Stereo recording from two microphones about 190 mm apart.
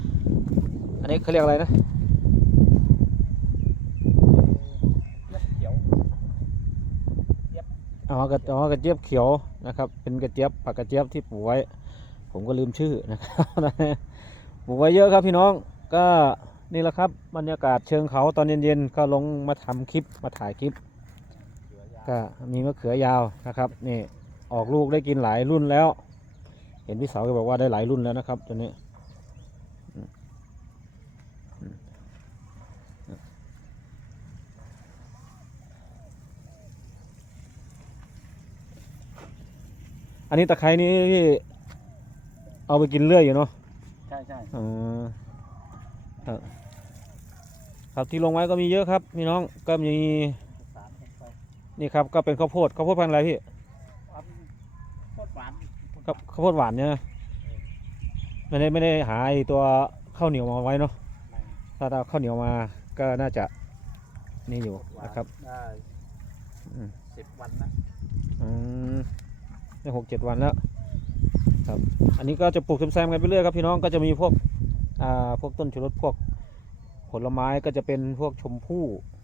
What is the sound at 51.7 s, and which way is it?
Speech, 10° left (ahead or behind).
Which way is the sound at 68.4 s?
10° left (ahead or behind).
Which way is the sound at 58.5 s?
10° left (ahead or behind).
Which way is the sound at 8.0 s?
15° left (ahead or behind).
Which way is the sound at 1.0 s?
5° left (ahead or behind).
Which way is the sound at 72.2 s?
10° left (ahead or behind).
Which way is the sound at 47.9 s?
10° left (ahead or behind).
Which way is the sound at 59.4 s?
10° left (ahead or behind).